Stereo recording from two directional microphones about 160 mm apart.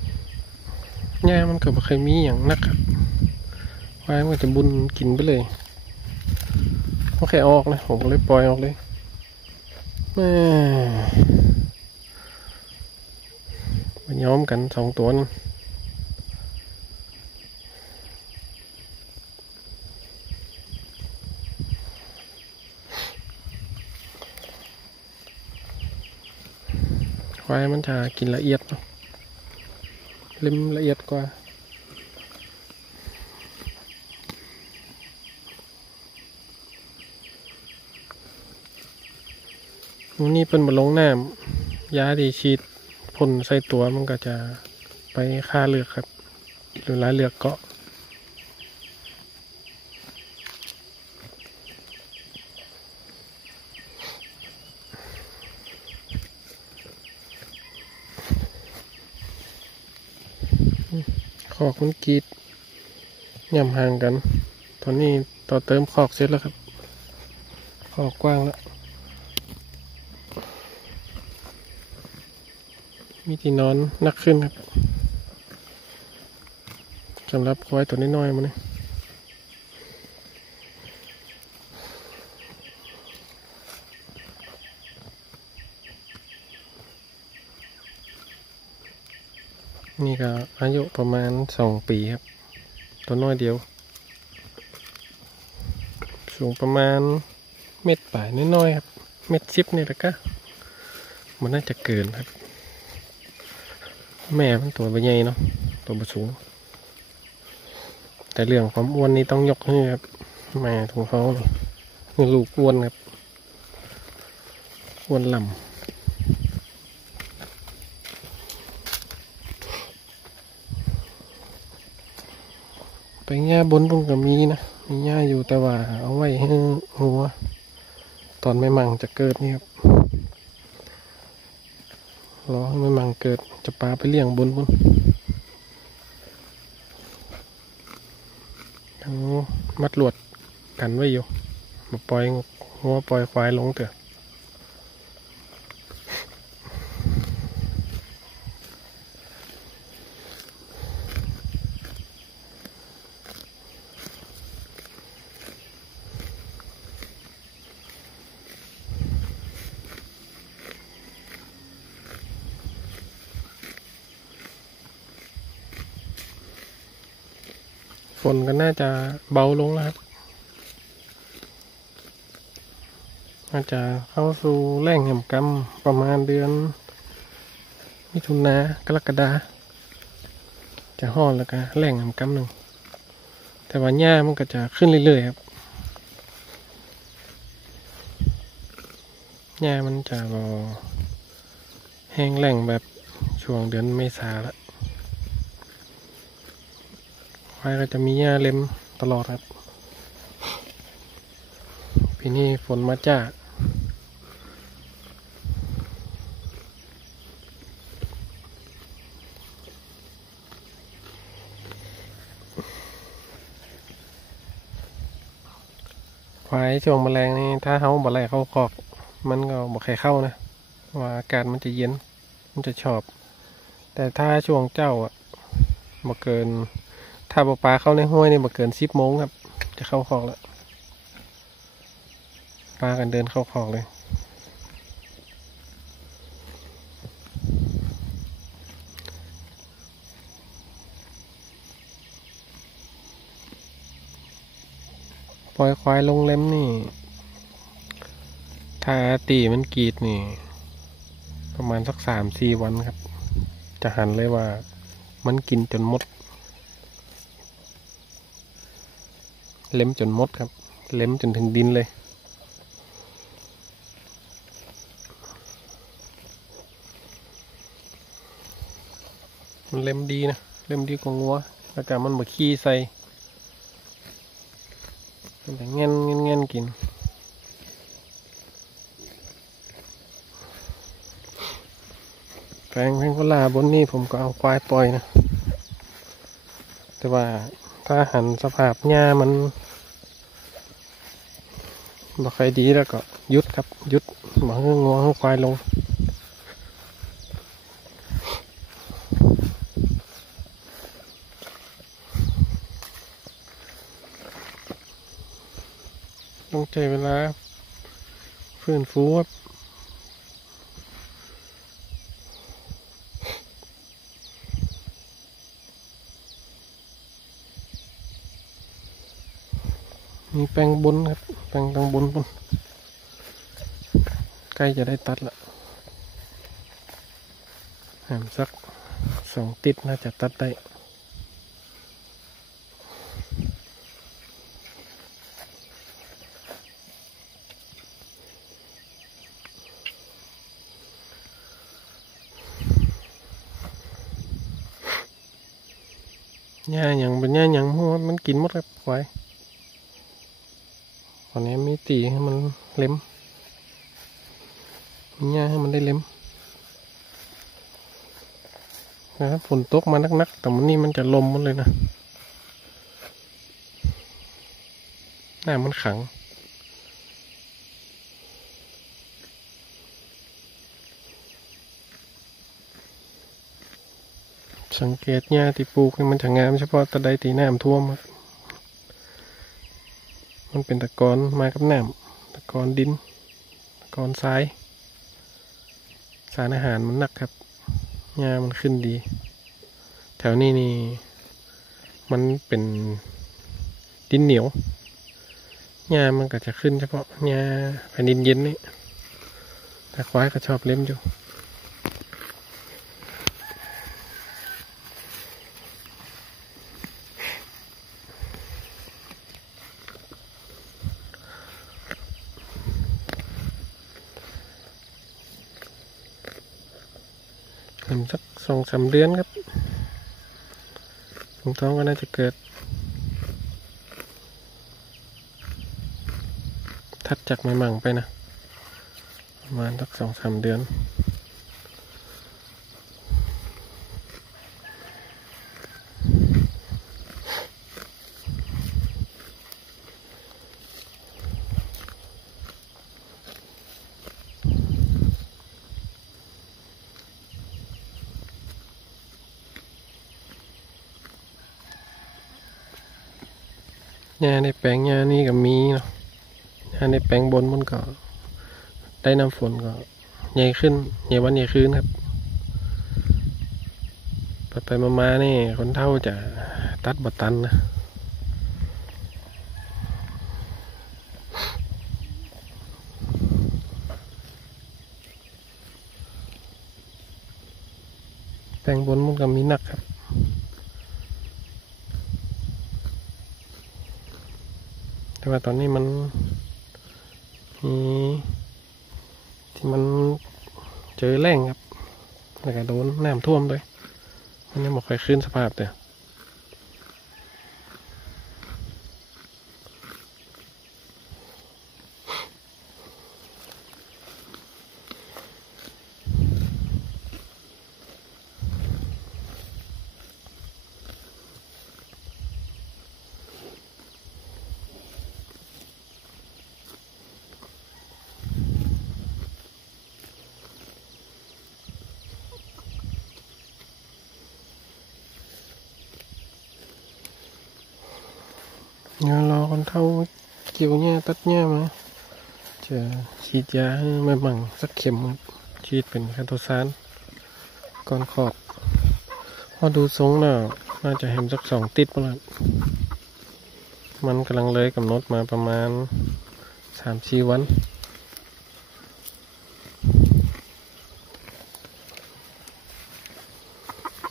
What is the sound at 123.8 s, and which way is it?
Speech, 15° right (ahead or behind).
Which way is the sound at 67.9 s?
45° right (ahead or behind).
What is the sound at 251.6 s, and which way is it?
Speech, 5° right (ahead or behind).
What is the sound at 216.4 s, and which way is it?
Speech, 10° right (ahead or behind).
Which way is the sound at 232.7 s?
10° right (ahead or behind).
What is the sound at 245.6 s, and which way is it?
Speech, 20° right (ahead or behind).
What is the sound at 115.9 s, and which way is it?
Horse, 60° right (ahead or behind).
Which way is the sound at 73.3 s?
35° right (ahead or behind).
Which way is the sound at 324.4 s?
20° right (ahead or behind).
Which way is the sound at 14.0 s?
10° right (ahead or behind).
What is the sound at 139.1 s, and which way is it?
Speech, 10° right (ahead or behind).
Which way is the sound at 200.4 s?
45° right (ahead or behind).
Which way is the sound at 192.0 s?
15° right (ahead or behind).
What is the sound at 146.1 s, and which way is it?
Dog, 15° right (ahead or behind).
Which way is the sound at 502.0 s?
35° right (ahead or behind).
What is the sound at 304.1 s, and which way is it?
Wild animals, 10° right (ahead or behind).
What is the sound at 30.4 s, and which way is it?
Speech, 30° right (ahead or behind).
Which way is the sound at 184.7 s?
5° right (ahead or behind).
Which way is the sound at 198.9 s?
25° right (ahead or behind).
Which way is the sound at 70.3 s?
40° right (ahead or behind).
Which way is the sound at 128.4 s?
25° right (ahead or behind).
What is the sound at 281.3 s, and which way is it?
Dog, 40° right (ahead or behind).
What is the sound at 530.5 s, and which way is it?
Speech, 25° right (ahead or behind).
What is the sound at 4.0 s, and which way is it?
Speech, 5° right (ahead or behind).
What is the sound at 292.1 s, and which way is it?
Speech, 20° right (ahead or behind).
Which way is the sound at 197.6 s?
10° right (ahead or behind).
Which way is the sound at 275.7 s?
15° right (ahead or behind).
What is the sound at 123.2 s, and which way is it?
Speech, 35° right (ahead or behind).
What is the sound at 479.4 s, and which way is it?
Speech, 15° right (ahead or behind).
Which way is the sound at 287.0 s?
20° right (ahead or behind).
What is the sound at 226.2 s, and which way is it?
Speech, 10° right (ahead or behind).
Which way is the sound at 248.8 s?
Centre (ahead or behind).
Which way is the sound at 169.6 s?
5° left (ahead or behind).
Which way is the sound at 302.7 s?
15° right (ahead or behind).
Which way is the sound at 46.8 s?
10° right (ahead or behind).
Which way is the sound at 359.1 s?
20° right (ahead or behind).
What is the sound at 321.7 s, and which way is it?
Speech, 10° right (ahead or behind).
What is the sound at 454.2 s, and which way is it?
Speech, 5° right (ahead or behind).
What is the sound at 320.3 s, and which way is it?
Speech, 35° right (ahead or behind).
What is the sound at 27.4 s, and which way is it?
Speech, 5° right (ahead or behind).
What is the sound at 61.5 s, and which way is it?
Speech, 15° right (ahead or behind).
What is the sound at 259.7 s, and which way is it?
Speech, 30° right (ahead or behind).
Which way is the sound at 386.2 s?
15° right (ahead or behind).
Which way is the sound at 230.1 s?
20° right (ahead or behind).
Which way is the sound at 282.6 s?
15° right (ahead or behind).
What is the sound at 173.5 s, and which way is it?
Speech, 5° right (ahead or behind).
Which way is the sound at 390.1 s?
5° right (ahead or behind).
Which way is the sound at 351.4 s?
30° right (ahead or behind).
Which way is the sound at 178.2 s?
25° right (ahead or behind).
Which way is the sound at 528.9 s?
20° right (ahead or behind).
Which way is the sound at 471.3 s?
30° right (ahead or behind).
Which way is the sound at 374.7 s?
20° right (ahead or behind).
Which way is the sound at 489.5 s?
15° right (ahead or behind).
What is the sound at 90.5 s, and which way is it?
Speech, 20° right (ahead or behind).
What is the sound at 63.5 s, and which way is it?
Speech, 15° right (ahead or behind).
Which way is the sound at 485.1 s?
10° right (ahead or behind).